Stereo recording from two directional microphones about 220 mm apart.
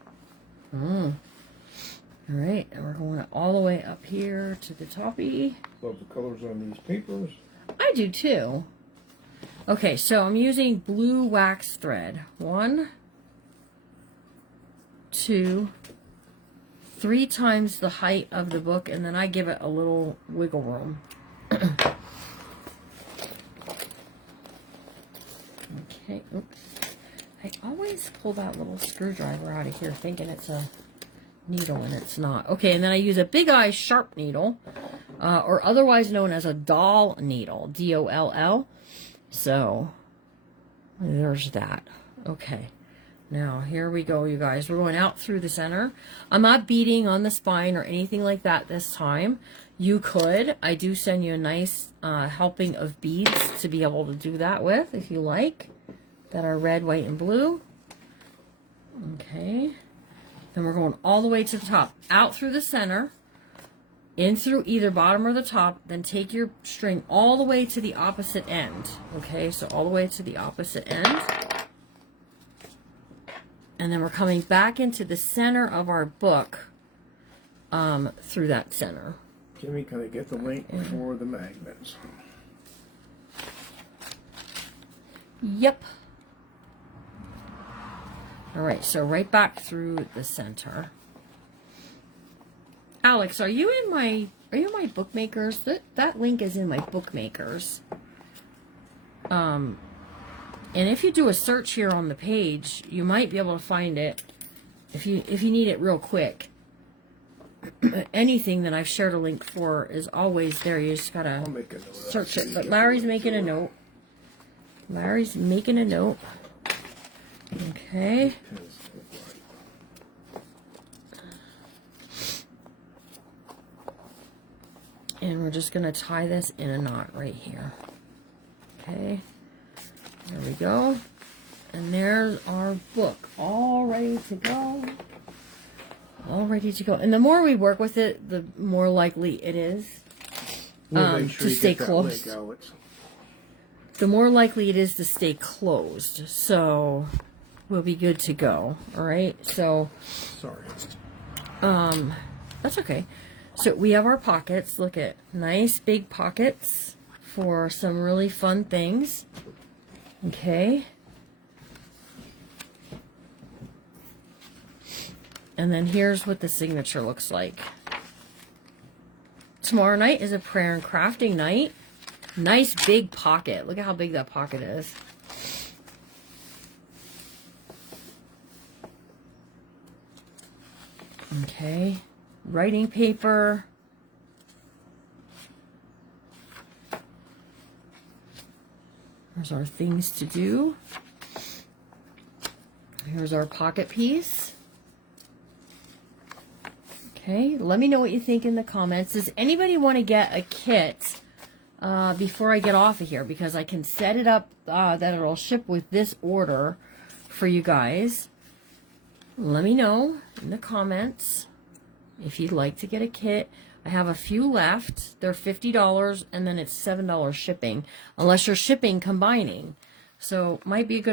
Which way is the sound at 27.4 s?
50° right (ahead or behind).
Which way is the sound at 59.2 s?
55° right (ahead or behind).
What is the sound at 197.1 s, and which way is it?
Speech, 45° right (ahead or behind).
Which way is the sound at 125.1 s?
50° right (ahead or behind).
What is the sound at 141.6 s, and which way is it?
Speech, 40° right (ahead or behind).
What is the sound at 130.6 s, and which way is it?
Speech, 45° right (ahead or behind).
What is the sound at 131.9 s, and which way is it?
Speech, 55° right (ahead or behind).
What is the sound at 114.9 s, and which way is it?
Speech, 50° right (ahead or behind).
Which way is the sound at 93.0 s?
50° right (ahead or behind).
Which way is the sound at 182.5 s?
50° right (ahead or behind).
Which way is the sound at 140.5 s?
40° right (ahead or behind).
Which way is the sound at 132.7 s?
45° right (ahead or behind).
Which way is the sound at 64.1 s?
50° right (ahead or behind).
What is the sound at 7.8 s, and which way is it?
Speech, 40° right (ahead or behind).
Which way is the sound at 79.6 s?
10° left (ahead or behind).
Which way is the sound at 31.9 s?
50° right (ahead or behind).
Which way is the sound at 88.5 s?
50° right (ahead or behind).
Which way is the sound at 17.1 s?
50° right (ahead or behind).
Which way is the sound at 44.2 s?
50° right (ahead or behind).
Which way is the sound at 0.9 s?
50° right (ahead or behind).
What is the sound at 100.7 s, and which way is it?
A woman's voice, 50° right (ahead or behind).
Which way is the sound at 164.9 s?
40° right (ahead or behind).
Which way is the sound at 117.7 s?
50° right (ahead or behind).